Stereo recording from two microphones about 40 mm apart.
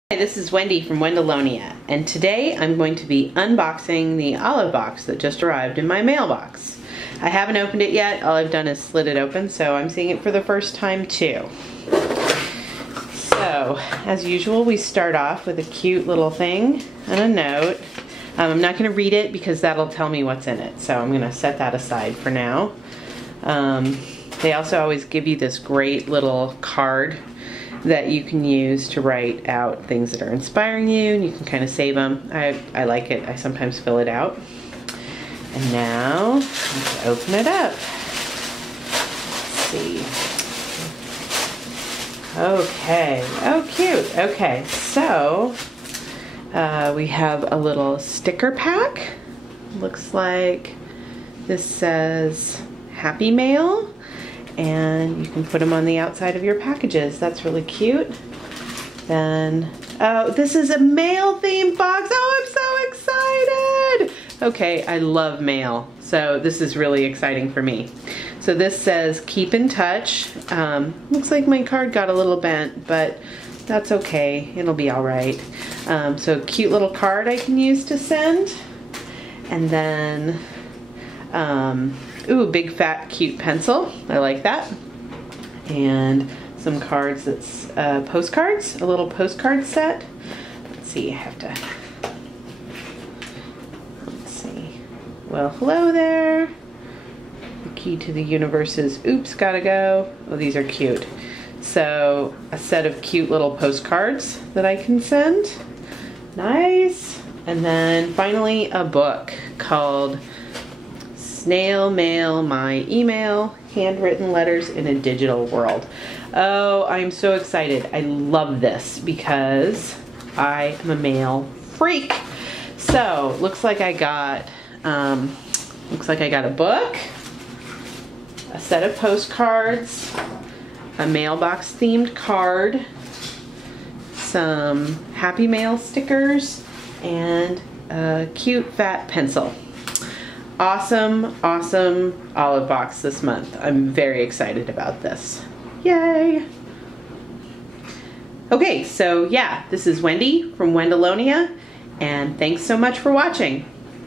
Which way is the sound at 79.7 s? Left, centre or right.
Right.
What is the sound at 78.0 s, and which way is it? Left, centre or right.
A woman's voice, centre.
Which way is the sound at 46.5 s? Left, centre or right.
Right.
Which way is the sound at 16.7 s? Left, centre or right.
Centre.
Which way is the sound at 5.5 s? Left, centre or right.
Right.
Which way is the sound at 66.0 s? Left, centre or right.
Right.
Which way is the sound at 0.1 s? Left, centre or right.
Right.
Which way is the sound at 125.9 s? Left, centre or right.
Right.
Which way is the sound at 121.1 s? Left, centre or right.
Centre.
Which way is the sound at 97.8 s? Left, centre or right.
Right.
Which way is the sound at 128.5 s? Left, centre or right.
Centre.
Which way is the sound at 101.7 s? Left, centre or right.
Right.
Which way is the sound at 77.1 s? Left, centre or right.
Right.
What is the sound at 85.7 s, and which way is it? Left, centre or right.
Speech, right.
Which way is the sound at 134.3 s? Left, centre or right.
Right.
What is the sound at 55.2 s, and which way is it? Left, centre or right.
Speech, centre.